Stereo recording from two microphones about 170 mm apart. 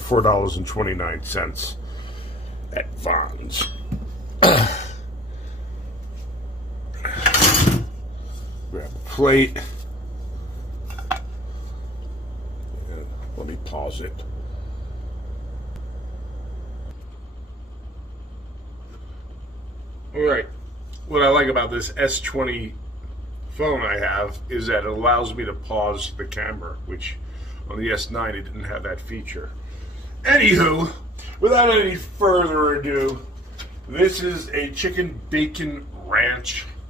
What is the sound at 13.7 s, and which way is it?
Speech, 30° left (ahead or behind).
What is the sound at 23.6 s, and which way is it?
Speech, 5° right (ahead or behind).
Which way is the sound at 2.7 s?
40° left (ahead or behind).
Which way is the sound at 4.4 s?
35° left (ahead or behind).